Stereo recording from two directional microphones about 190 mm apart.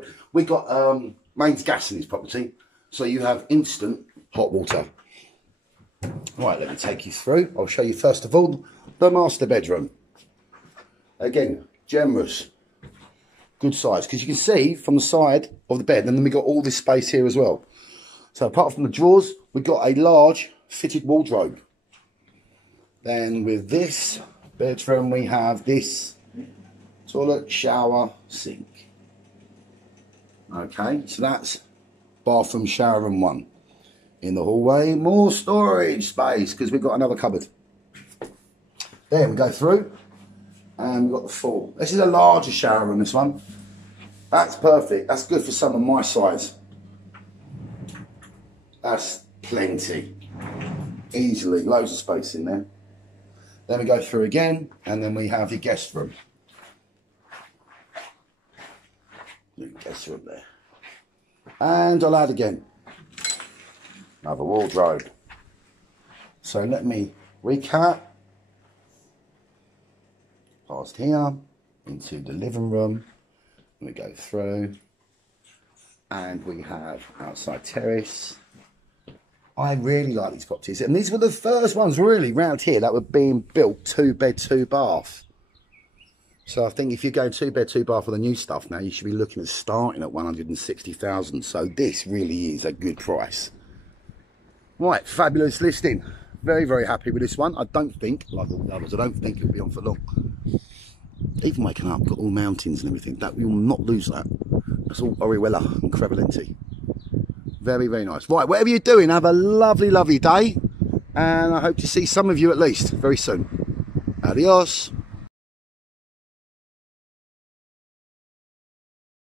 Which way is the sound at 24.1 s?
25° right (ahead or behind).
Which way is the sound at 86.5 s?
25° right (ahead or behind).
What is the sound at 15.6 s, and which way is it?
Speech, 5° right (ahead or behind).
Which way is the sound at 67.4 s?
5° right (ahead or behind).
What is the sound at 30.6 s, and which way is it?
Speech, 10° right (ahead or behind).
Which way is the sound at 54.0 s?
30° right (ahead or behind).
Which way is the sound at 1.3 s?
10° right (ahead or behind).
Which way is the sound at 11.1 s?
15° left (ahead or behind).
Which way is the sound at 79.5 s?
35° right (ahead or behind).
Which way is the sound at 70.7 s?
15° right (ahead or behind).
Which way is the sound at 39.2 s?
25° right (ahead or behind).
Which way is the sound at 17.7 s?
25° right (ahead or behind).